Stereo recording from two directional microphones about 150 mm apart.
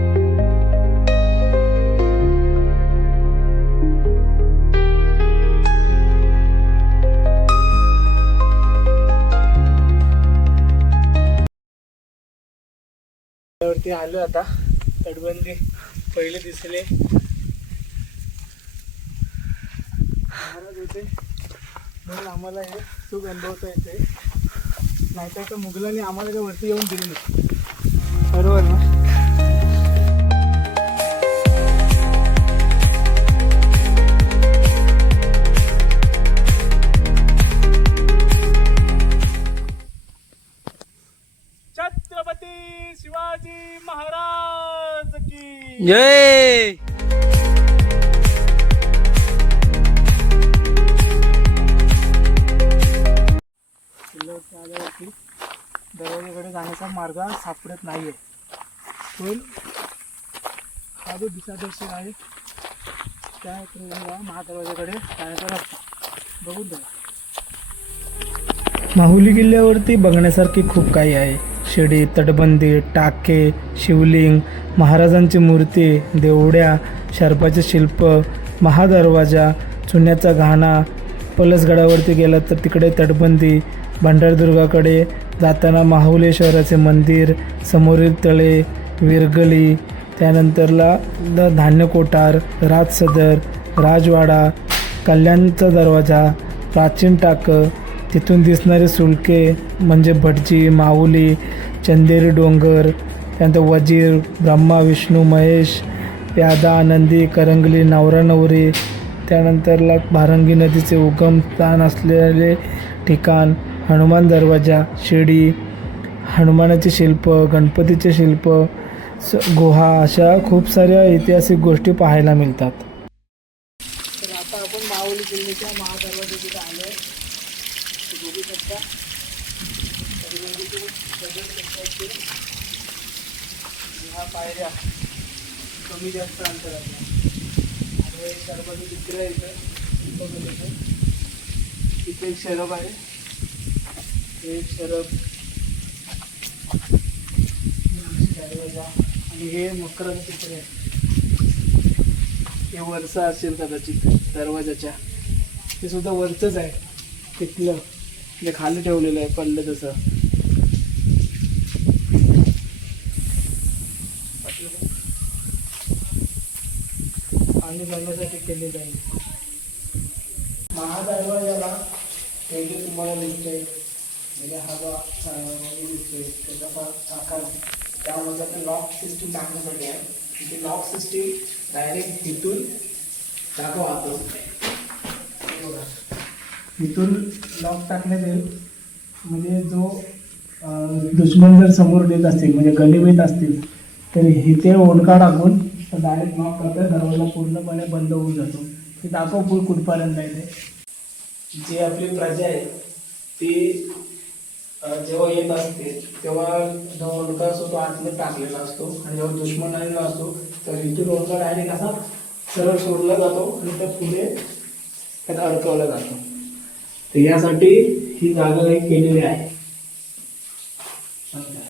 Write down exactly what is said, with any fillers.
वरती आलो आता. तटबंदी पहिले दिसले महाराज होते म्हणून आम्हाला हे सुख अनुभवता येते. नाहीतर तर मुघलांनी आम्हाला त्या वरती येऊन दिली नाही. बरोबर ना. छत्रपती शिवाजी महाराज की जय. आल्यावरती दरवाजाकडे जाण्याचा मार्ग सापडत नाहीये. पण हा जो दिशादर्शक आहे त्या महादरवाजाकडे जाण्याचा रस्ता बघून द्या. माहुली किल्ल्यावरती बघण्यासारखे खूप काही आहे. शिडी, तटबंदी, टाके, शिवलिंग, महाराजांची मूर्ती, देवड्या, शार्पाचे शिल्प, महादरवाजा, चुन्याचा घाणा. पलसगडावरती गेला तर तिकडे तटबंदी. भंडारदुर्गाकडे जाताना माहुलेश्वराचे मंदिर, समोरील तळे, विरगली, त्यानंतरला धान्य कोठार, राजसदर, राजवाडा, कल्याणचा दरवाजा, प्राचीन टाकं, तिथून दिसणारे सुळके म्हणजे भटजी, माऊली, चंदेरी डोंगर, त्यानंतर वजीर, ब्रह्मा, विष्णू, महेश, प्यादा, आनंदी, करंगली, नवरा नवरी, त्यानंतरला भारंगी नदीचे उगम स्थान असलेले ठिकाण, हनुमान दरवाजा, शिडी, हनुमानाचे शिल्प, गणपतीचे शिल्प, गुहा, अशा खूप साऱ्या ऐतिहासिक गोष्टी पाहायला मिळतात. तर आता आपण माहुली किल्ल्याच्या महादरवाजाकडे आलो आहे. बघू शकता ह्या पायऱ्या कमी जास्त अंतराच्या आणि सर्वांनी दुसऱ्या इथं इथे एक शरब आहे. एक शरब दरवाजा आणि हे मकराचं चित्र आहे. हे वरचं असेल कदाचित दरवाजाच्या. हे सुद्धा वरचंच आहे तिथलं जे खाली ठेवलेलं आहे पडलं तसं. पाणी भरण्यासाठी केलेलं आहे. महादरवाजाला हे जे तुम्हाला दिसतंय म्हणजे हा जो दिसतोय त्याचा आकार त्यामध्ये आपण लॉक सिस्टीम टाकण्यासाठी आहे. तिथे लॉक सिस्टीम डायरेक्ट तिथून टाका वाहतो. तिथून लॉक टाकण्यात येईल म्हणजे जो दुश्मन जर समोर देत असतील म्हणजे गनिमीत असतील तर इथे ओढका टाकून डायरेक्ट लॉक करतात. दरवाजा पूर्णपणे बंद होऊन जातो. ते दाखव पूर कुठपर्यंत आहे ते. जी आपली प्रजा आहे ती जेव्हा येत असते तेव्हा जो ओढका असतो तो आतमध्ये टाकलेला असतो आणि जेव्हा दुश्मन आलेला असतो तर इथून ओढका डायरेक्ट असा सरळ सोडला जातो आणि त्या पुढे त्यात अडकवला जातो. तर यासाठी ही जागा केलेली आहे.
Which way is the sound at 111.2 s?
60° right (ahead or behind).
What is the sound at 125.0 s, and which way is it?
Water, 15° left (ahead or behind).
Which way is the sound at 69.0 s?
65° right (ahead or behind).